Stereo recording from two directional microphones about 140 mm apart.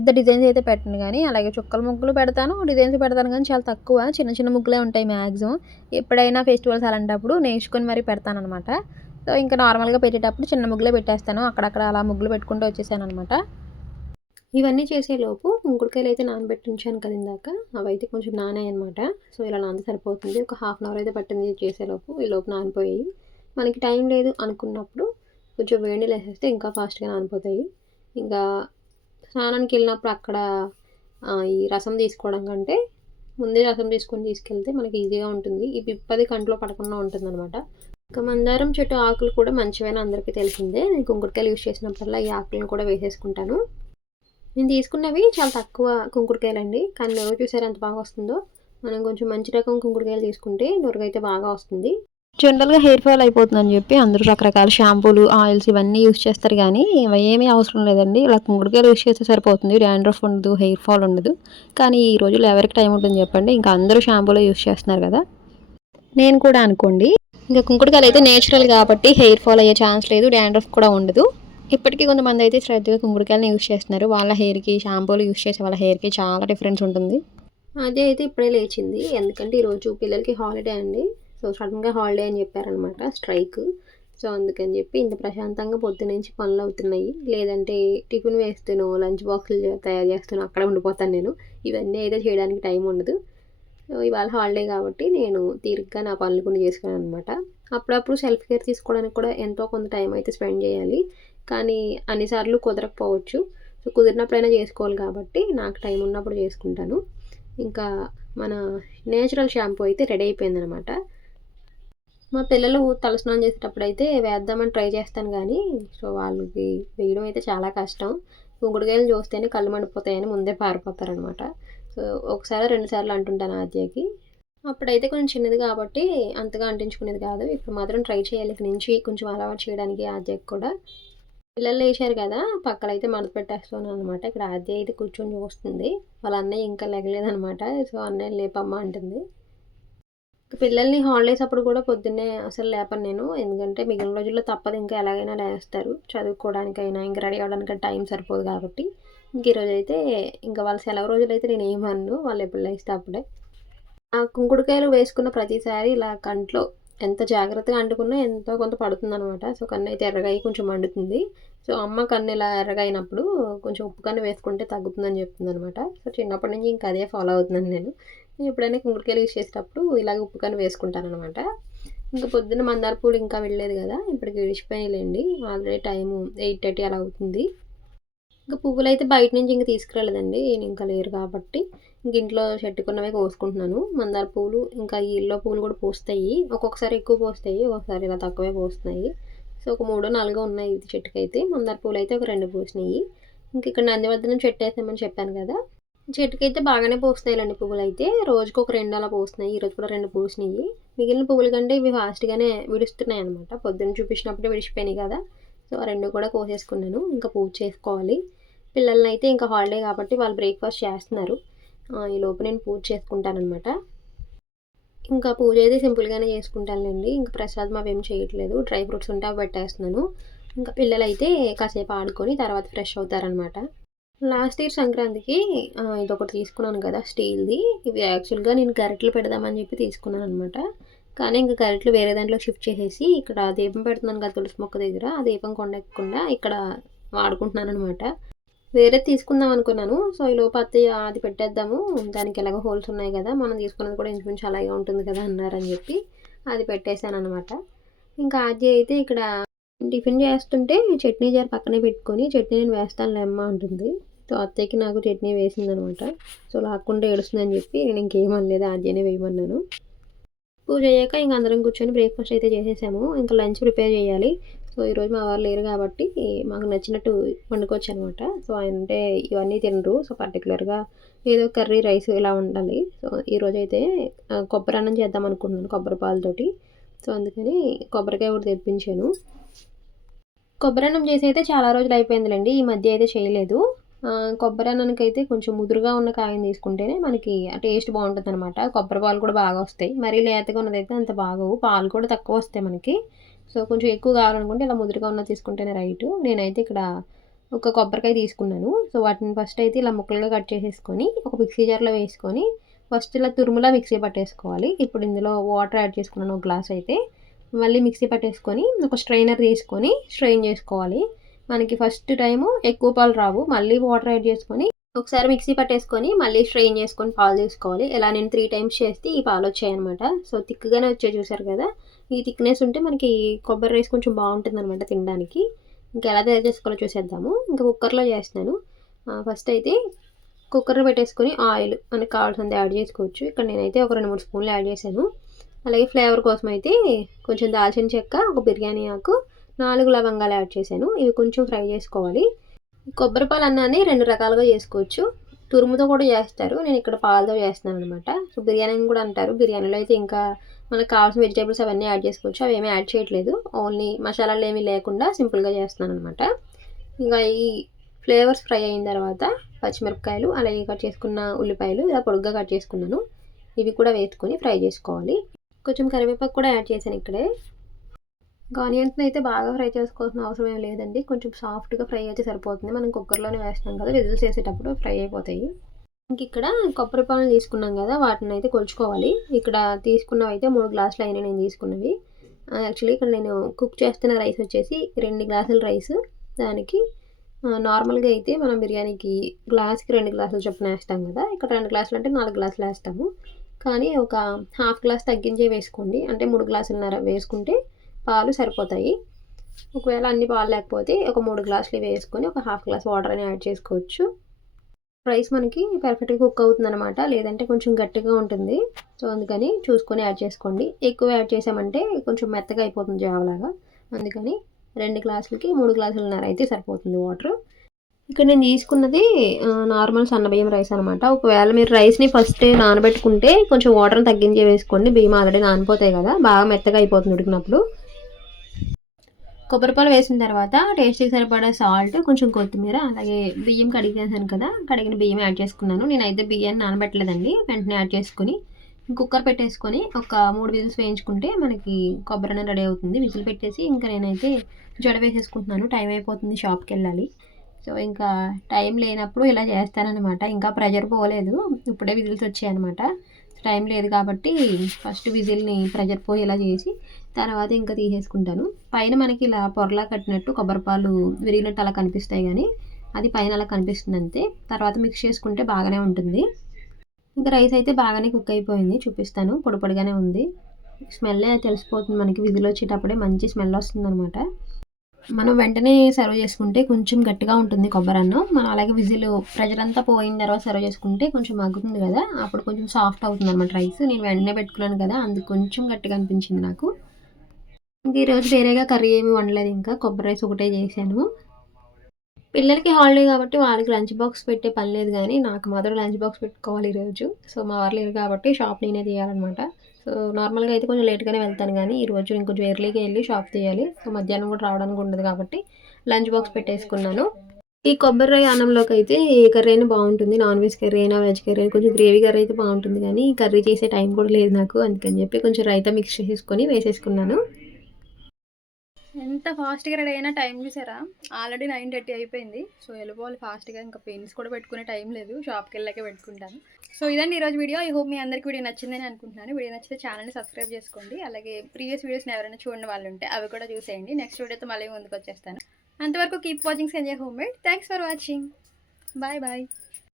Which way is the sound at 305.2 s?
25° left (ahead or behind).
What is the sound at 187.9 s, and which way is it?
Speech, 40° left (ahead or behind).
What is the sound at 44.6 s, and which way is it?
Speech, 35° left (ahead or behind).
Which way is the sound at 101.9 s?
15° left (ahead or behind).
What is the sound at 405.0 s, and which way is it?
A woman's voice, 30° left (ahead or behind).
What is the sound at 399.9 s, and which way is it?
A woman's voice, 20° left (ahead or behind).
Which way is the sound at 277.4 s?
25° left (ahead or behind).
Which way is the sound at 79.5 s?
20° left (ahead or behind).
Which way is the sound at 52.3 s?
65° left (ahead or behind).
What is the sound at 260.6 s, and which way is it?
Speech, 40° left (ahead or behind).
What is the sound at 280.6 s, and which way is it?
Speech, 40° left (ahead or behind).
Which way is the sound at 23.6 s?
25° left (ahead or behind).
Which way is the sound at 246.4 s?
25° left (ahead or behind).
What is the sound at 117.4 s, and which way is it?
Speech, 25° left (ahead or behind).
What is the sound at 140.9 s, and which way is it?
Speech, 35° left (ahead or behind).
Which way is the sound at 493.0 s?
40° left (ahead or behind).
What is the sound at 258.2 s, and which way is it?
Speech, 25° left (ahead or behind).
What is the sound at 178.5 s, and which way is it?
Speech, 35° left (ahead or behind).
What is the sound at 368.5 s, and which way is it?
Speech, 30° left (ahead or behind).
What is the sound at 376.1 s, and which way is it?
Speech, 35° left (ahead or behind).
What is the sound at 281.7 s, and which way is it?
Speech, 40° left (ahead or behind).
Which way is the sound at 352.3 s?
30° left (ahead or behind).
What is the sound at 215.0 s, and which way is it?
Speech, 35° left (ahead or behind).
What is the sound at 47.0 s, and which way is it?
Speech, 35° left (ahead or behind).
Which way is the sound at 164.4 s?
25° left (ahead or behind).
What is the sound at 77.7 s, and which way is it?
A woman's voice, 35° left (ahead or behind).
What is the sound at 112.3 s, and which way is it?
A woman's voice, 30° left (ahead or behind).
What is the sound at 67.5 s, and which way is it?
A woman's voice, 40° left (ahead or behind).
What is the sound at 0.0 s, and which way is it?
A woman's voice, 25° left (ahead or behind).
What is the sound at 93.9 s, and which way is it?
A woman's voice, 20° left (ahead or behind).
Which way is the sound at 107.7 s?
20° left (ahead or behind).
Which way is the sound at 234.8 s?
40° left (ahead or behind).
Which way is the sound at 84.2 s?
15° left (ahead or behind).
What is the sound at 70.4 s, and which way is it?
Speech, 55° left (ahead or behind).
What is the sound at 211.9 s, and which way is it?
Speech, 30° left (ahead or behind).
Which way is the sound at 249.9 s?
30° left (ahead or behind).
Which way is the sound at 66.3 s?
55° left (ahead or behind).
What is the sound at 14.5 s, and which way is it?
Speech, 40° left (ahead or behind).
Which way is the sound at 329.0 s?
30° left (ahead or behind).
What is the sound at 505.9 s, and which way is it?
Speech, 55° left (ahead or behind).